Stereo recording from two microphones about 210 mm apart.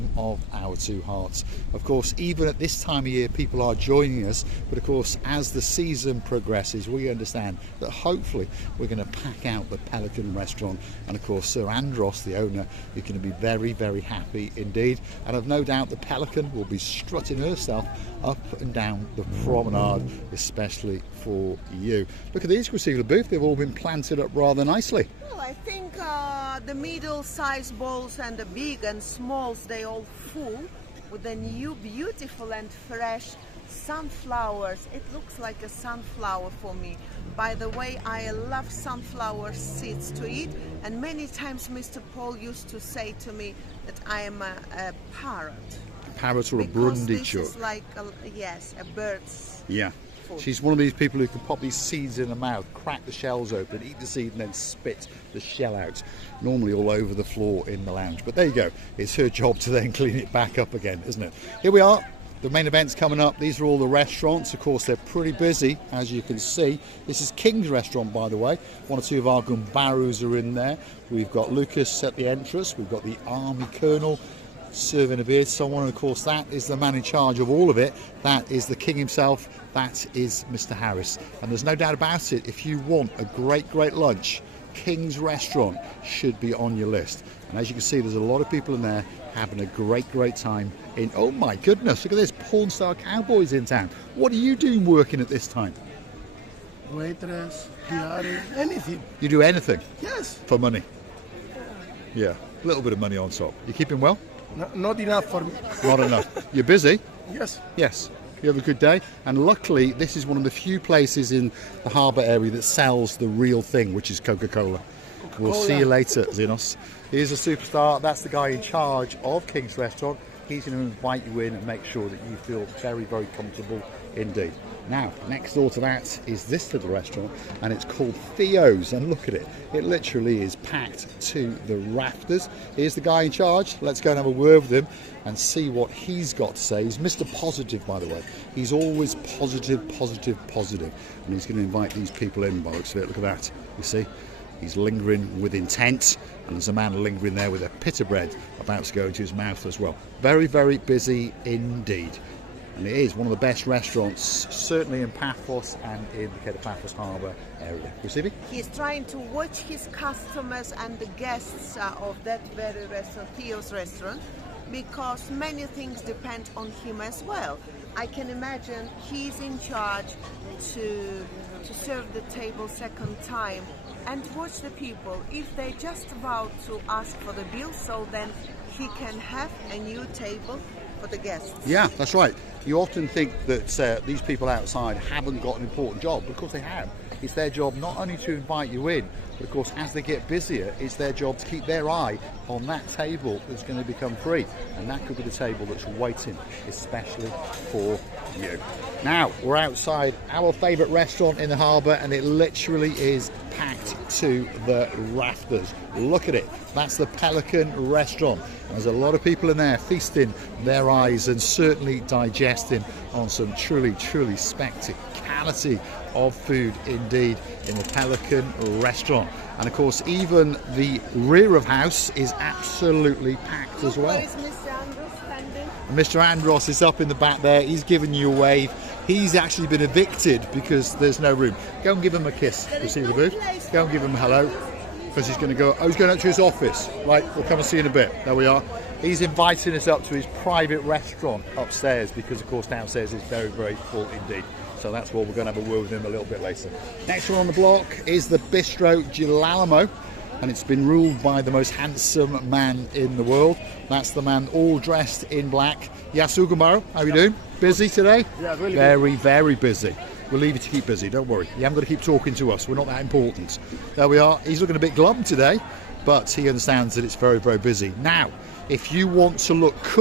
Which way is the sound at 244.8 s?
5° left (ahead or behind).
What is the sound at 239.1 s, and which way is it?
Speech, 5° left (ahead or behind).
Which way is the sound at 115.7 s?
65° right (ahead or behind).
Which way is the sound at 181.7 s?
60° right (ahead or behind).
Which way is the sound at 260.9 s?
60° right (ahead or behind).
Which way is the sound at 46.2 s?
55° right (ahead or behind).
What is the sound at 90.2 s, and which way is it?
Speech, 50° right (ahead or behind).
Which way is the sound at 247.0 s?
45° right (ahead or behind).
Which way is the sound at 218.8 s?
60° right (ahead or behind).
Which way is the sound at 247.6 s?
60° right (ahead or behind).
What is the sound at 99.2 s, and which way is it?
Speech, 60° right (ahead or behind).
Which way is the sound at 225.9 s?
55° right (ahead or behind).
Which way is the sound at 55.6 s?
35° right (ahead or behind).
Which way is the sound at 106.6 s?
60° right (ahead or behind).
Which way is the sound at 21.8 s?
40° right (ahead or behind).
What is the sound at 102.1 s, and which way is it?
Speech, 55° right (ahead or behind).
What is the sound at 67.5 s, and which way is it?
A man's voice, 35° right (ahead or behind).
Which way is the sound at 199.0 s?
5° left (ahead or behind).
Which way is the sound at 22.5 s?
40° right (ahead or behind).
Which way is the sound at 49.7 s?
60° right (ahead or behind).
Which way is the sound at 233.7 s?
55° right (ahead or behind).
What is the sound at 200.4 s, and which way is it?
Speech, 40° right (ahead or behind).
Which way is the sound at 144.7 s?
55° right (ahead or behind).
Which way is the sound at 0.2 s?
25° right (ahead or behind).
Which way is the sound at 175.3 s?
10° left (ahead or behind).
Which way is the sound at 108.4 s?
60° right (ahead or behind).